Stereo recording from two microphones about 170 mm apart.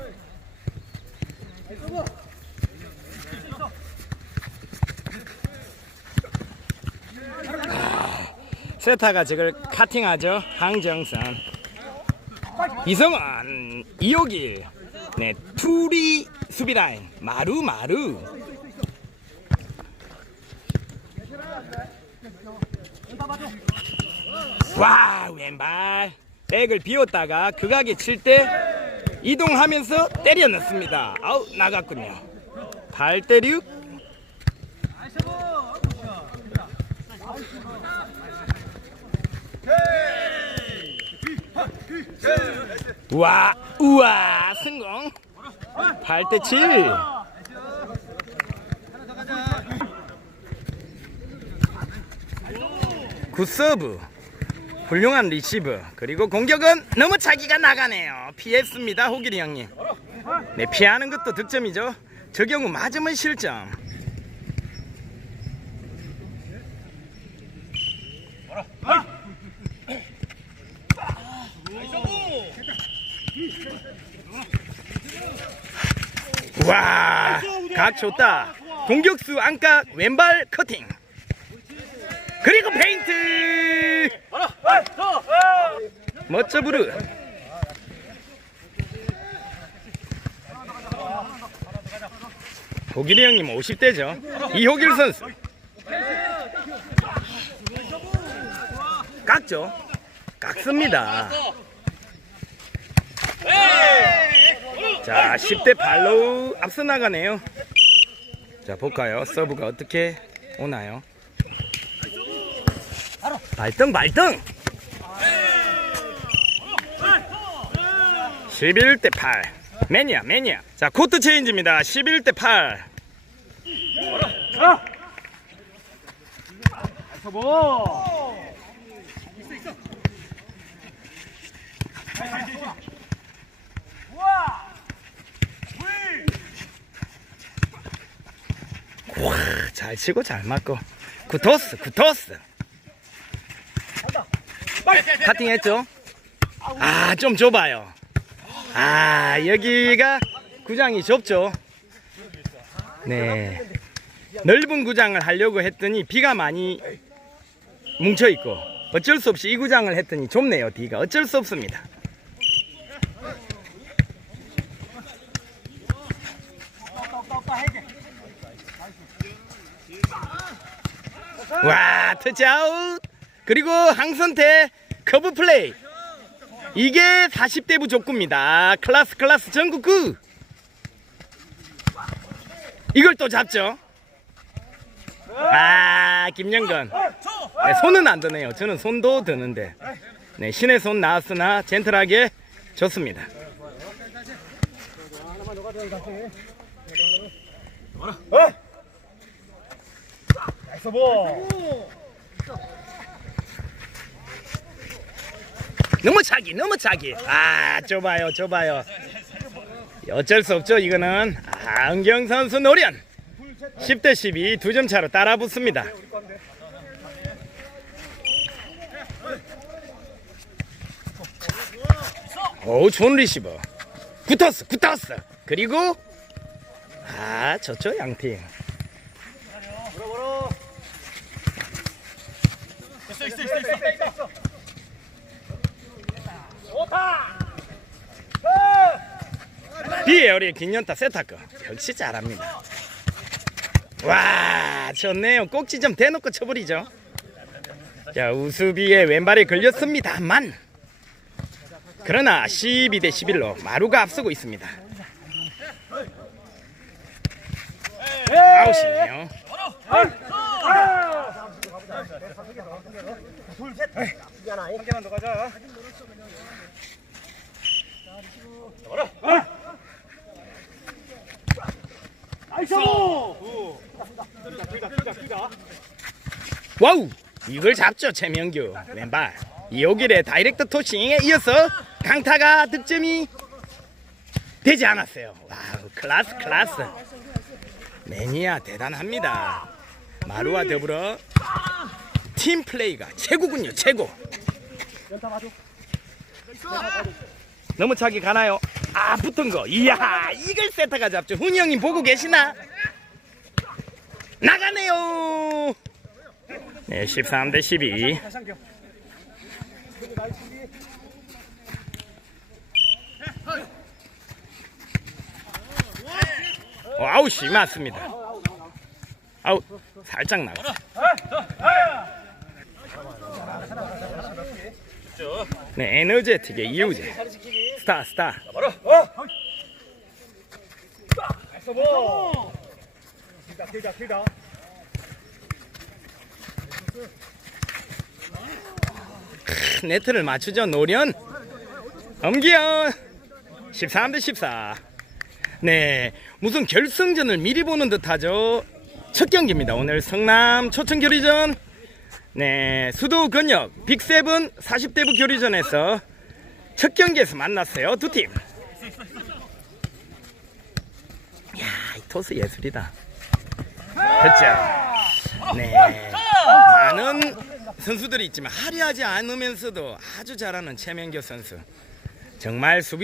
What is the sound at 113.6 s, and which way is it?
Speech, 10° left (ahead or behind).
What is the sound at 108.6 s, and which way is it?
Speech, centre (ahead or behind).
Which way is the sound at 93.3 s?
Centre (ahead or behind).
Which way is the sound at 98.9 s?
20° left (ahead or behind).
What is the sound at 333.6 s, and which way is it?
Speech, 70° left (ahead or behind).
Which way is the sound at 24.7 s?
40° left (ahead or behind).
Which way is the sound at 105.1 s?
5° left (ahead or behind).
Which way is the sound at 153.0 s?
5° right (ahead or behind).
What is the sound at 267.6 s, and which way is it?
Cricket, 10° right (ahead or behind).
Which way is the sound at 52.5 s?
60° right (ahead or behind).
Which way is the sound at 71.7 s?
65° right (ahead or behind).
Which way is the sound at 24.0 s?
15° left (ahead or behind).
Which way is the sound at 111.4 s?
75° right (ahead or behind).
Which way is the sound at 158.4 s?
20° right (ahead or behind).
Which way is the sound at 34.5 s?
85° right.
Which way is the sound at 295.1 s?
40° left (ahead or behind).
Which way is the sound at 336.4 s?
Centre (ahead or behind).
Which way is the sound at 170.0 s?
Centre (ahead or behind).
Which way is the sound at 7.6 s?
30° left (ahead or behind).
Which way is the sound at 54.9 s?
5° left (ahead or behind).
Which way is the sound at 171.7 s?
Centre (ahead or behind).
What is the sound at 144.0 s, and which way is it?
Horse, 55° left (ahead or behind).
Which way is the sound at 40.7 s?
90° right.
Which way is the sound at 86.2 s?
5° left (ahead or behind).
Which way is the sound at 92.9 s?
Centre (ahead or behind).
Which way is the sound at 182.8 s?
Centre (ahead or behind).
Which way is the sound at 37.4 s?
90° right.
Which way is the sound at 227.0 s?
Centre (ahead or behind).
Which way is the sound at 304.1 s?
Centre (ahead or behind).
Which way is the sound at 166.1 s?
65° right (ahead or behind).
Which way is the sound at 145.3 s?
5° left (ahead or behind).